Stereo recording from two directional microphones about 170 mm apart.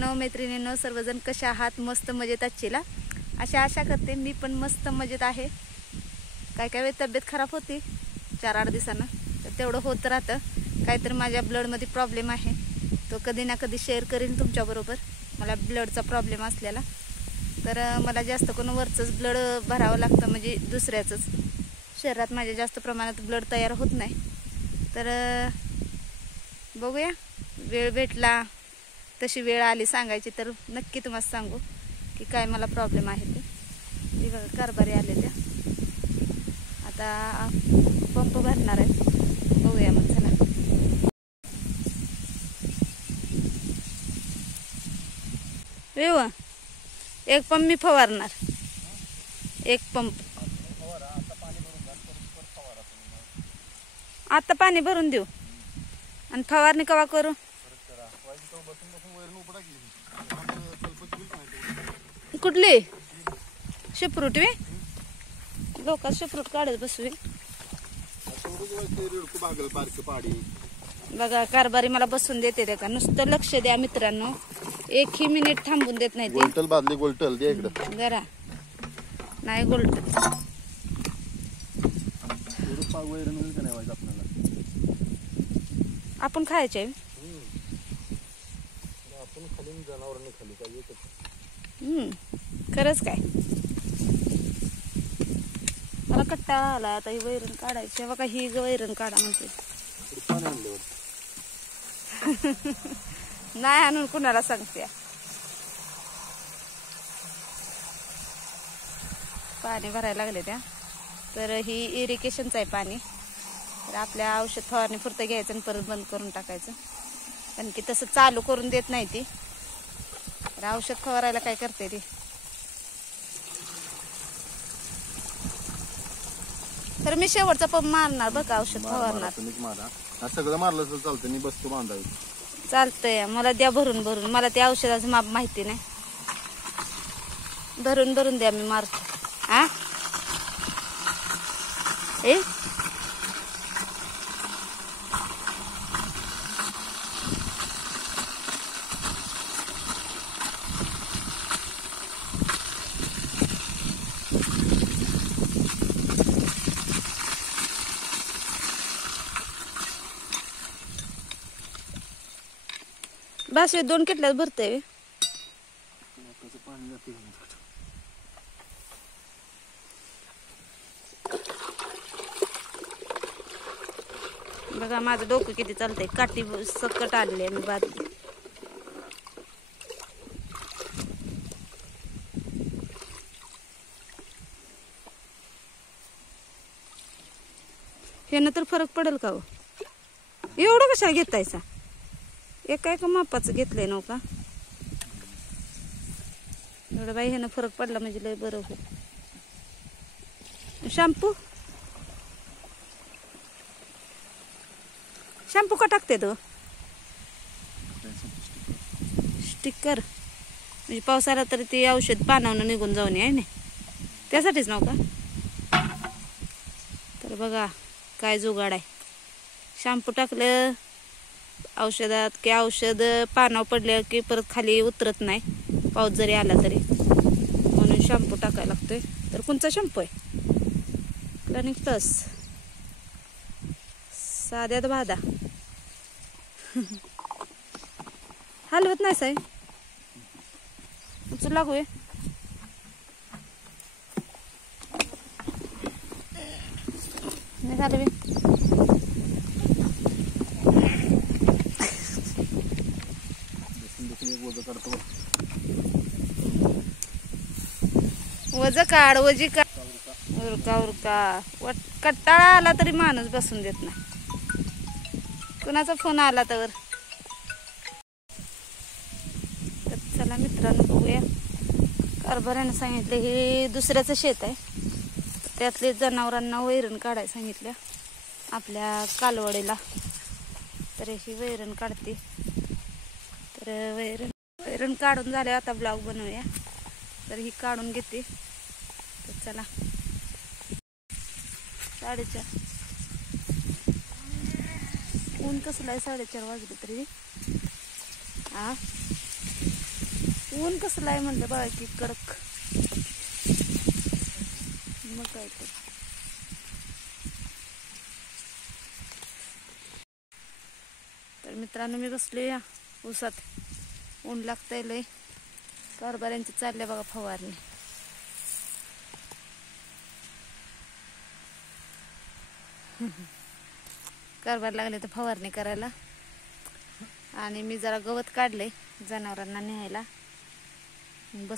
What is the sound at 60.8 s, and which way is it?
Music, 30° right (ahead or behind).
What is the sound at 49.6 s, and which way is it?
Speech, 5° left (ahead or behind).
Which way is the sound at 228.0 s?
5° right (ahead or behind).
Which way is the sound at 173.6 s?
5° right (ahead or behind).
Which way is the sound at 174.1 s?
5° right (ahead or behind).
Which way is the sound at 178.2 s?
10° right (ahead or behind).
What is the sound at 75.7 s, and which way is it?
Speech, 55° right (ahead or behind).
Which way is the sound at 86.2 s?
Centre (ahead or behind).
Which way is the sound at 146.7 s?
Centre (ahead or behind).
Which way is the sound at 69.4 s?
35° right (ahead or behind).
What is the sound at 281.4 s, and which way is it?
Speech, 5° left (ahead or behind).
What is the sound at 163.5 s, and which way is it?
Speech, 5° right (ahead or behind).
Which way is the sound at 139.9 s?
15° right (ahead or behind).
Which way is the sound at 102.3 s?
10° left (ahead or behind).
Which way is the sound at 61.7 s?
10° right (ahead or behind).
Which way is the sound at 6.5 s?
5° left (ahead or behind).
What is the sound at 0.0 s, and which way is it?
Speech, 5° left (ahead or behind).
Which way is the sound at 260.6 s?
5° right (ahead or behind).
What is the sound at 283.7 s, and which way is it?
Speech, 5° left (ahead or behind).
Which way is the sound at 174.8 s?
5° left (ahead or behind).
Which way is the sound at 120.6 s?
5° left (ahead or behind).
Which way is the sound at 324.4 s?
5° left (ahead or behind).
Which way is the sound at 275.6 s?
5° right (ahead or behind).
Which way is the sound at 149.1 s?
5° right (ahead or behind).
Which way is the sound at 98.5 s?
5° left (ahead or behind).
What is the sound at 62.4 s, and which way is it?
Speech, 25° right (ahead or behind).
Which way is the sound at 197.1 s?
5° left (ahead or behind).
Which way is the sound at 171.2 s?
5° right (ahead or behind).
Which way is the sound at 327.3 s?
Centre (ahead or behind).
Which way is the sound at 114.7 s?
10° left (ahead or behind).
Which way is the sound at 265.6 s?
Centre (ahead or behind).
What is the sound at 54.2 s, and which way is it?
Speech, 5° right (ahead or behind).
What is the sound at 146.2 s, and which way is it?
Steam, 30° right (ahead or behind).